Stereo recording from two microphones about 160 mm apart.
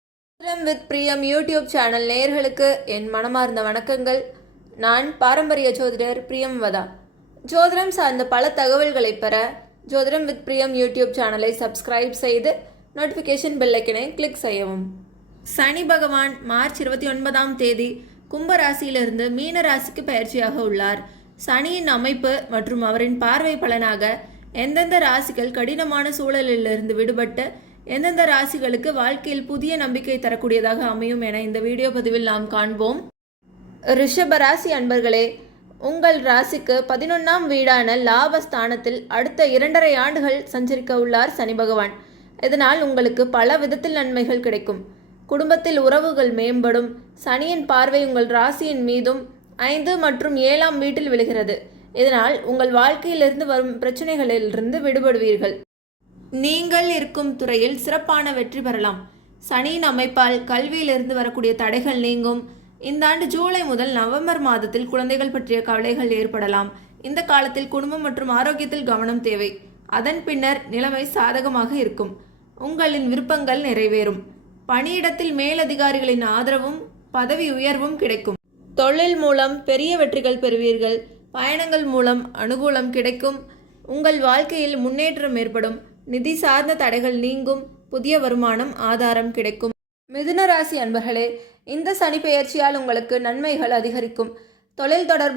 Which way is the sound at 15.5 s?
50° right (ahead or behind).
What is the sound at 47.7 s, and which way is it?
A woman's voice, 30° right (ahead or behind).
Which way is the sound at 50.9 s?
30° right (ahead or behind).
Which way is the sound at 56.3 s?
45° right (ahead or behind).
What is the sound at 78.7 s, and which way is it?
A woman's voice, 35° right (ahead or behind).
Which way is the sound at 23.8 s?
45° right (ahead or behind).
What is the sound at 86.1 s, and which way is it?
A woman's voice, 45° right (ahead or behind).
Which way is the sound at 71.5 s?
55° right (ahead or behind).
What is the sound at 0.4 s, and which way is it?
A woman's voice, 25° right (ahead or behind).